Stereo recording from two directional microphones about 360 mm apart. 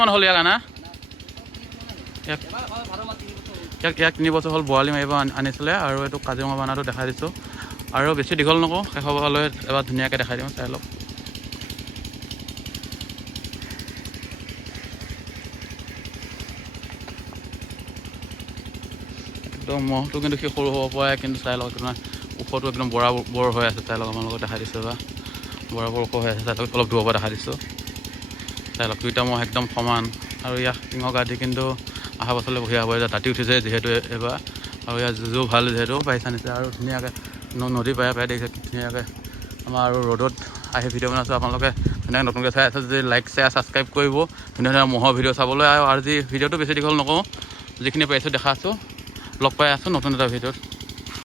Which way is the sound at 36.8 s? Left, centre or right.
Centre.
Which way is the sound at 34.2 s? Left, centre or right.
Centre.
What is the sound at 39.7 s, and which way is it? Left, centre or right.
Mechanisms, centre.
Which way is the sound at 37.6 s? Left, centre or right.
Centre.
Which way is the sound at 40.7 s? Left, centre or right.
Centre.